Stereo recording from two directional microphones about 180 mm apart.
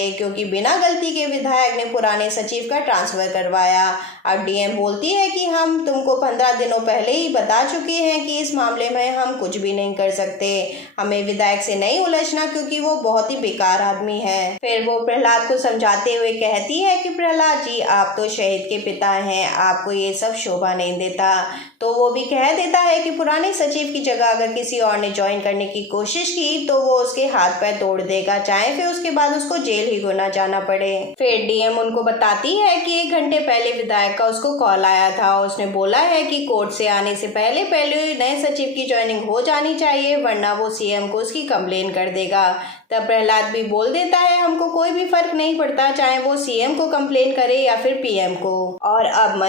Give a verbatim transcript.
क्योंकि बिना गलती के विधायक ने पुराने सचिव का ट्रांसफ़र करवाया। अब डीएम बोलती है कि हम तुमको पंद्रह दिनों पहले ही बता चुके हैं कि इस मामले में हम कुछ भी नहीं कर सकते, हमें विधायक से नहीं उलझना क्योंकि वो बहुत ही बेकार आदमी है। फिर वो प्रहलाद को समझाते हुए कहती है कि प्रहलाद जी, आप तो शहीद के पिता हैं, आपको ये सब शोभा नहीं देता। तो वो भी कह देता है कि पुराने सचिव की जगह अगर किसी और ने ज्वाइन करने की कोशिश की तो वो उसके हाथ पैर तोड़ देगा, चाहे फिर उसके बाद उसको जेल ही को ना जाना पड़े। फिर डीएम उनको बताती है कि एक घंटे पहले विधायक का उसको कॉल आया था, उसने बोला है कि कोर्ट से आने से पहले पहले नए सचिव की ज्वाइनिंग हो जानी चाहिए, वरना वो सीएम को उसकी कंप्लेन कर देगा। तब प्रहलाद भी बोल देता है हमको कोई भी फर्क नहीं पड़ता, चाहे वो सीएम को कंप्लेन करे या फिर पीएम को। और अब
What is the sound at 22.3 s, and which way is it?
A woman's voice, 40° left (ahead or behind).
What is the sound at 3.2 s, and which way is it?
A woman's voice, 35° left (ahead or behind).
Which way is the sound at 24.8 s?
40° left (ahead or behind).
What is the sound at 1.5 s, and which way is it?
A woman's voice, 40° left (ahead or behind).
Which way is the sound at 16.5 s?
40° left (ahead or behind).